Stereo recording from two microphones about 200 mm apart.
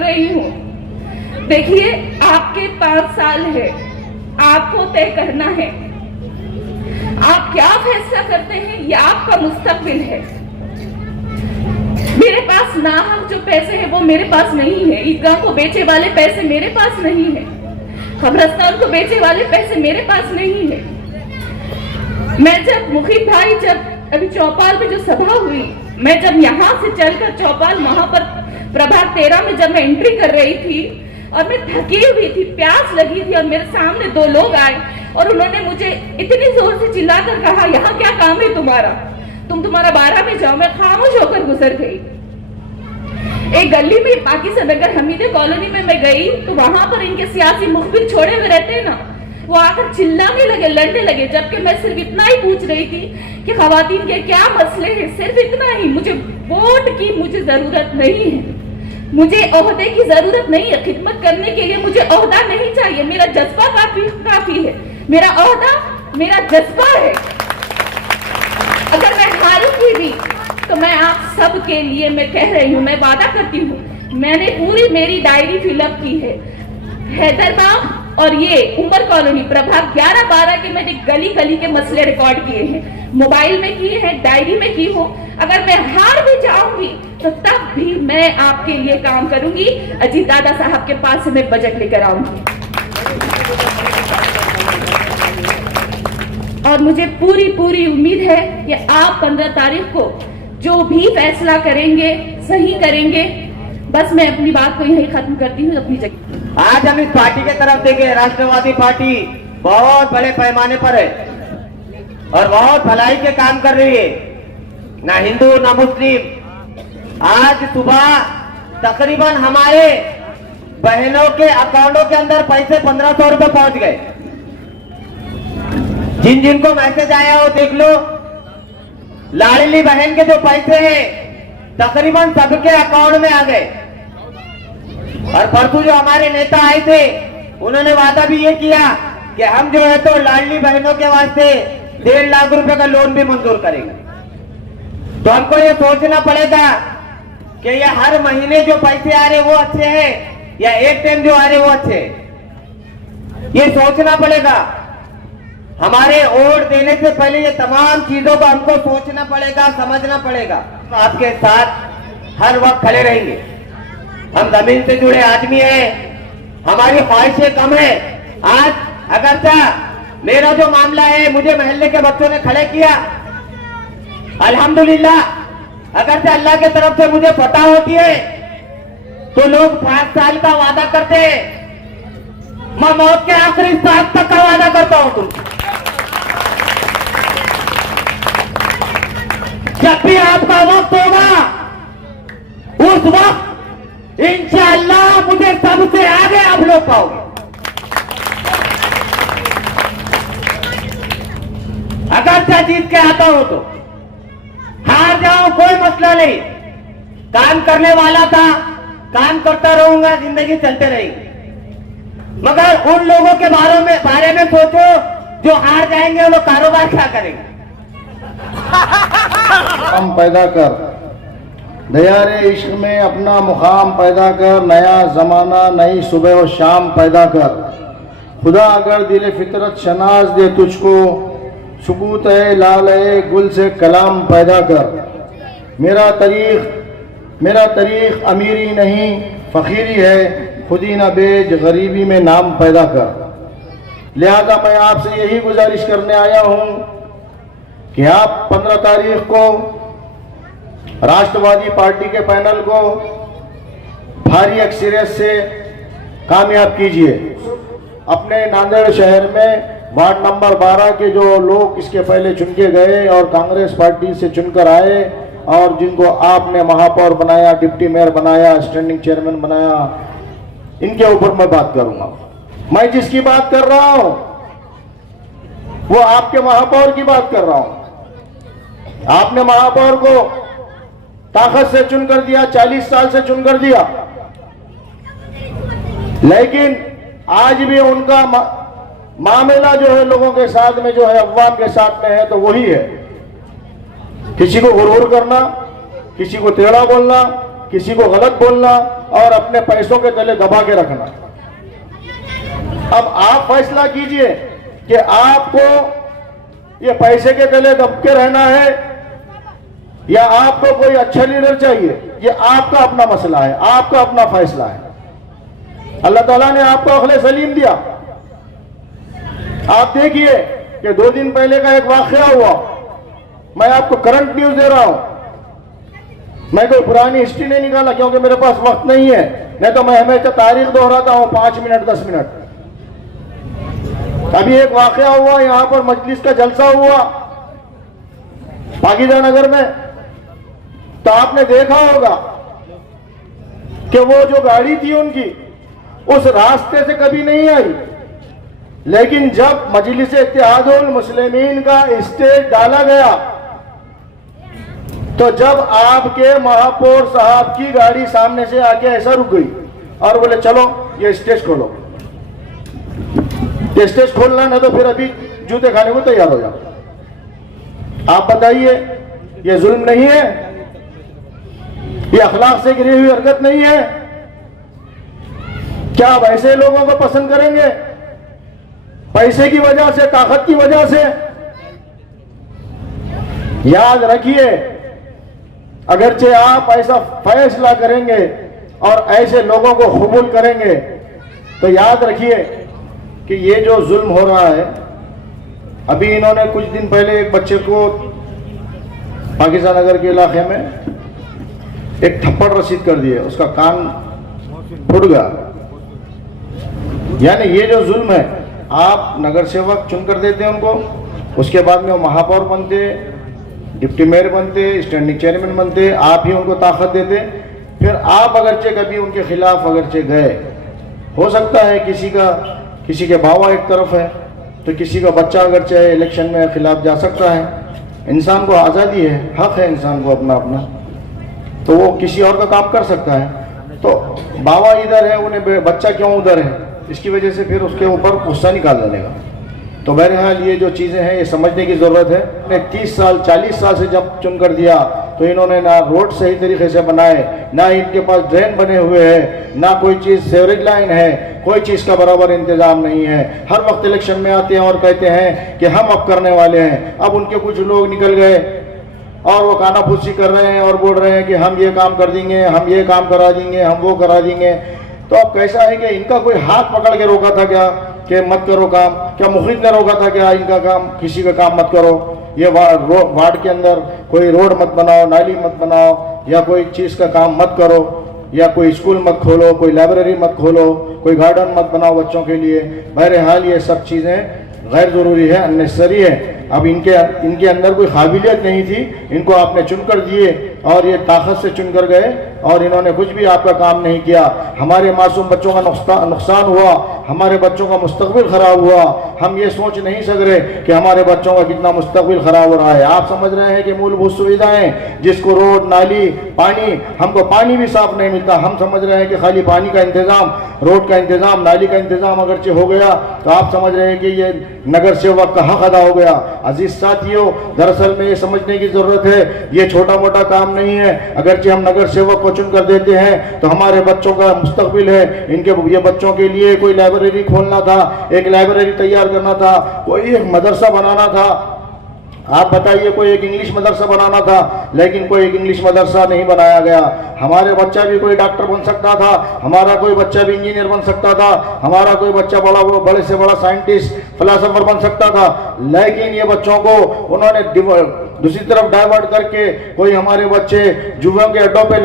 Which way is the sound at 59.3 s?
50° left (ahead or behind).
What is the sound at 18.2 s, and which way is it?
A woman's voice, 50° left (ahead or behind).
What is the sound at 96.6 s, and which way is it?
A man's voice, 45° left (ahead or behind).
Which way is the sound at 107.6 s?
45° left (ahead or behind).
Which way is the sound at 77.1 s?
50° left (ahead or behind).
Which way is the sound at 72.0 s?
50° left (ahead or behind).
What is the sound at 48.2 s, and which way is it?
A woman's voice, 50° left (ahead or behind).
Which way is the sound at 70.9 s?
50° left (ahead or behind).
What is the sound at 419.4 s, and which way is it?
A man's voice, 35° left (ahead or behind).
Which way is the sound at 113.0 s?
35° left (ahead or behind).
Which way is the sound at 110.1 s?
35° left (ahead or behind).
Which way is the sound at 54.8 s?
50° left (ahead or behind).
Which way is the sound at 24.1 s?
50° left (ahead or behind).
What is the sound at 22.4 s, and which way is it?
A woman's voice, 50° left (ahead or behind).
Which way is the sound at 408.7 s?
35° left (ahead or behind).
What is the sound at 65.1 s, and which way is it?
A woman's voice, 50° left (ahead or behind).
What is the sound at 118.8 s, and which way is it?
A man's voice, 35° left (ahead or behind).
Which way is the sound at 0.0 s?
50° left (ahead or behind).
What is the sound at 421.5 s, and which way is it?
A man's voice, 35° left (ahead or behind).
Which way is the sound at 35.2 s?
50° left (ahead or behind).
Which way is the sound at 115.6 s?
35° left (ahead or behind).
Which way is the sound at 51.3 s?
50° left (ahead or behind).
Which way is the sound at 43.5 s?
55° left (ahead or behind).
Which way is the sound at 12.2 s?
50° left (ahead or behind).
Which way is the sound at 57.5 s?
50° left (ahead or behind).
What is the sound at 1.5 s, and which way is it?
A woman's voice, 50° left (ahead or behind).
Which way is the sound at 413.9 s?
35° left (ahead or behind).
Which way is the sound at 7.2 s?
50° left (ahead or behind).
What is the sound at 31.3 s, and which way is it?
A woman's voice, 50° left (ahead or behind).